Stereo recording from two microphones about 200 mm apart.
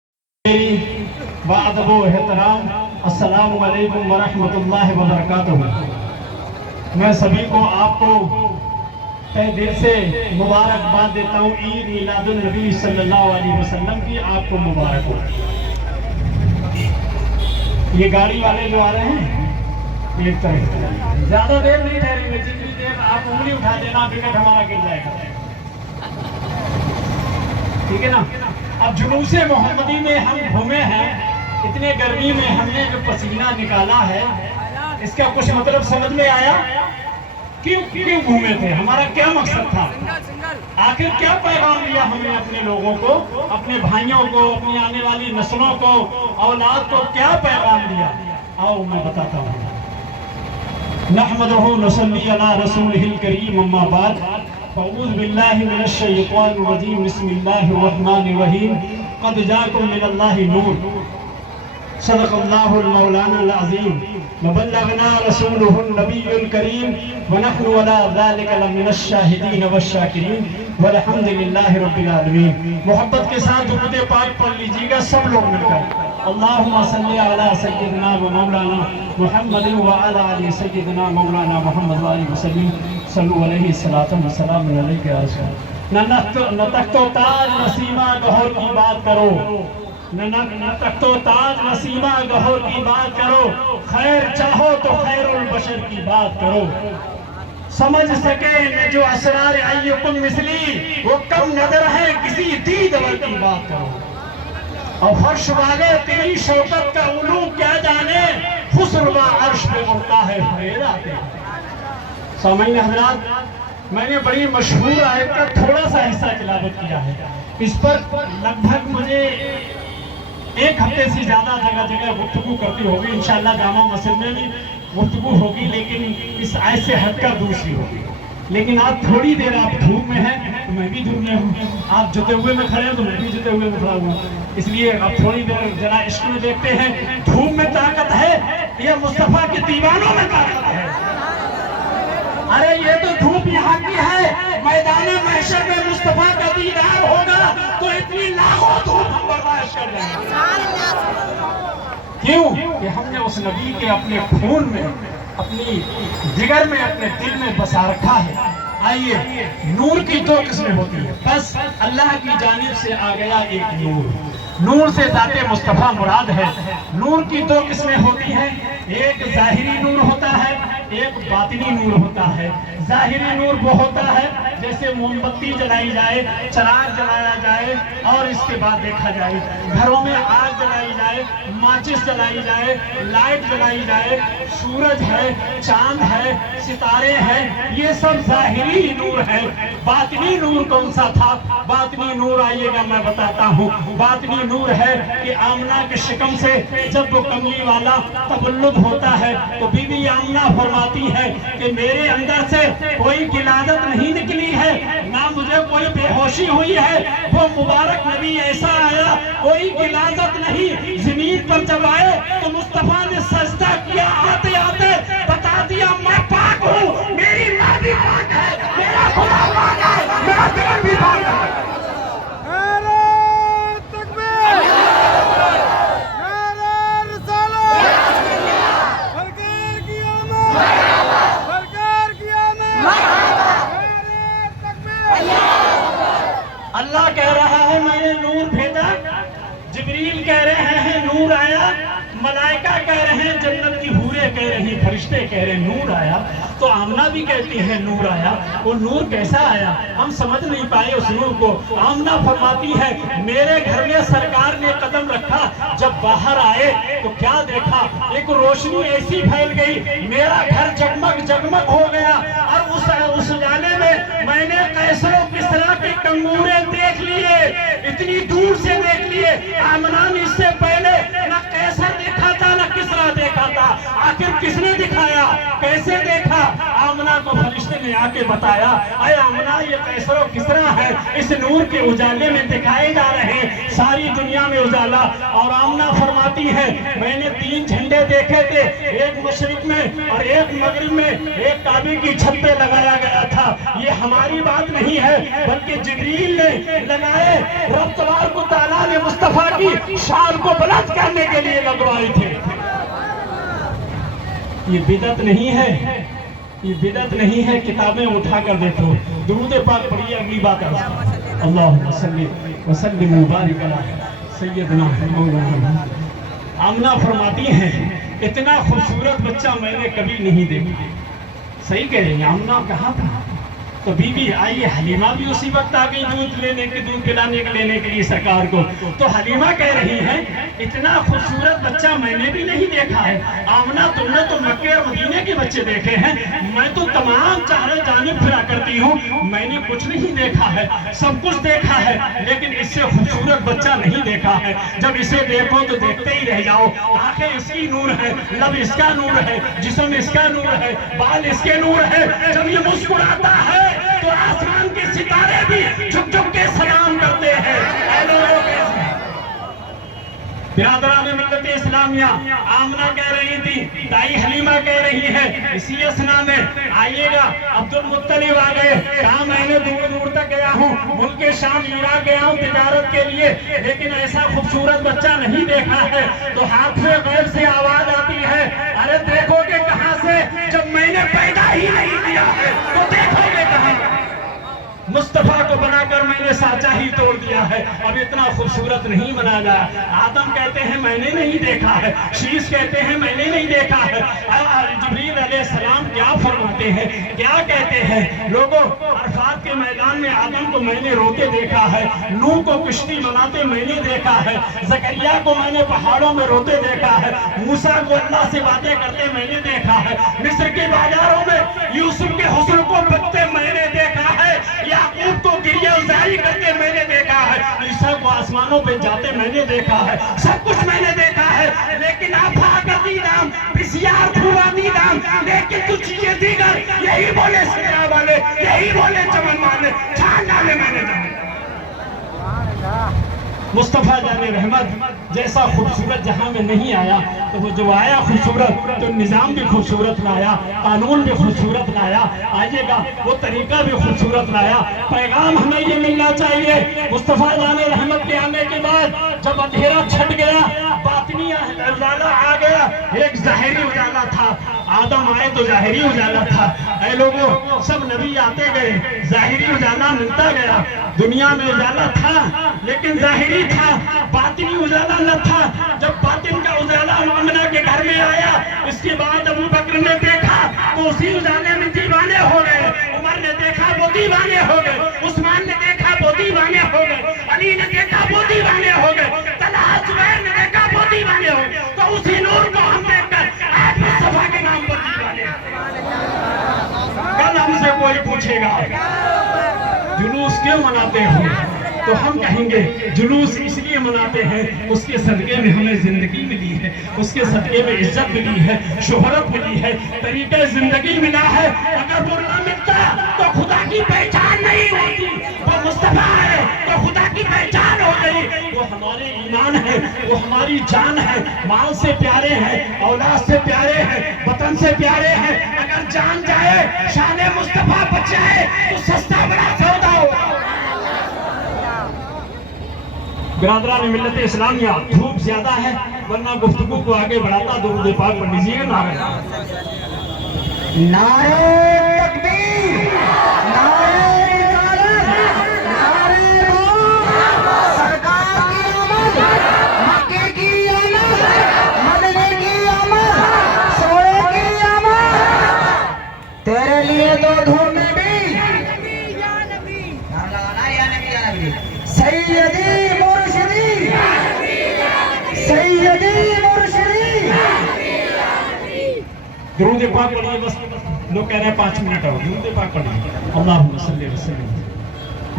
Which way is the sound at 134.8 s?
40° right (ahead or behind).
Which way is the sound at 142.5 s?
40° right (ahead or behind).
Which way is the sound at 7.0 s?
35° right (ahead or behind).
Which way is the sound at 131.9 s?
35° right (ahead or behind).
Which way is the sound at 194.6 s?
35° right (ahead or behind).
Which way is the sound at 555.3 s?
40° right (ahead or behind).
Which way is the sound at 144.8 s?
45° left (ahead or behind).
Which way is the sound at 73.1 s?
40° right (ahead or behind).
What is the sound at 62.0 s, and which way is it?
A man's voice, 40° right (ahead or behind).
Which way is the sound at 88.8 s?
40° right (ahead or behind).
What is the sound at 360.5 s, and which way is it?
A man's voice, 40° right (ahead or behind).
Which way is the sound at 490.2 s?
40° right (ahead or behind).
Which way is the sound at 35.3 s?
65° right (ahead or behind).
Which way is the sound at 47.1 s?
35° right (ahead or behind).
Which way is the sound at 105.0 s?
40° right (ahead or behind).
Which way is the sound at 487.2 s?
40° right (ahead or behind).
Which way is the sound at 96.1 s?
40° right (ahead or behind).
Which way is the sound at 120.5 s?
35° right (ahead or behind).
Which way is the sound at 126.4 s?
35° right (ahead or behind).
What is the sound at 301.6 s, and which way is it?
A man's voice, 30° right (ahead or behind).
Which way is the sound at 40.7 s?
35° right (ahead or behind).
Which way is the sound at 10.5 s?
40° right (ahead or behind).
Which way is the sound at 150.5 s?
15° left (ahead or behind).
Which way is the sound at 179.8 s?
35° right (ahead or behind).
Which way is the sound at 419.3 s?
35° right (ahead or behind).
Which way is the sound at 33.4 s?
40° right (ahead or behind).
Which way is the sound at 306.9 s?
35° right (ahead or behind).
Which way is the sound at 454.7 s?
35° right (ahead or behind).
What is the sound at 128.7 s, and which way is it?
Speech, 40° right (ahead or behind).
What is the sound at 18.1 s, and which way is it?
A man's voice, 35° right (ahead or behind).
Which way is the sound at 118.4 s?
35° right (ahead or behind).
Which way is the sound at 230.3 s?
45° left (ahead or behind).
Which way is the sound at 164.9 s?
Centre (ahead or behind).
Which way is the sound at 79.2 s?
40° right (ahead or behind).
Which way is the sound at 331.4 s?
40° right (ahead or behind).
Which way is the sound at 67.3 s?
40° right (ahead or behind).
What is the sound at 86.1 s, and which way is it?
Speech, 40° right (ahead or behind).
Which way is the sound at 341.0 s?
40° right (ahead or behind).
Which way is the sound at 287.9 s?
35° right (ahead or behind).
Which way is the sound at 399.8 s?
35° right (ahead or behind).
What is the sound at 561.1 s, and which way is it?
A man's voice, 40° right (ahead or behind).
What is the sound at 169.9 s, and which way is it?
Speech, 40° right (ahead or behind).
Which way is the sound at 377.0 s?
45° right (ahead or behind).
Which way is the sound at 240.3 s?
40° right (ahead or behind).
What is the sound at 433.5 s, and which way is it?
A man's voice, 35° right (ahead or behind).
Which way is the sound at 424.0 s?
35° right (ahead or behind).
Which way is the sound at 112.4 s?
40° right (ahead or behind).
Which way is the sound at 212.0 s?
35° right (ahead or behind).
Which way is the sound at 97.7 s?
40° right (ahead or behind).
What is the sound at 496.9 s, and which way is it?
Speech, 40° right (ahead or behind).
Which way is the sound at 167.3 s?
35° right (ahead or behind).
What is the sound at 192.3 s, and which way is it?
A man's voice, 35° right (ahead or behind).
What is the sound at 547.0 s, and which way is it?
Music, 45° right (ahead or behind).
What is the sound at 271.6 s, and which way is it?
Music, 40° right (ahead or behind).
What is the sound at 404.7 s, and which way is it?
Speech, 35° right (ahead or behind).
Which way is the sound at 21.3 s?
50° right (ahead or behind).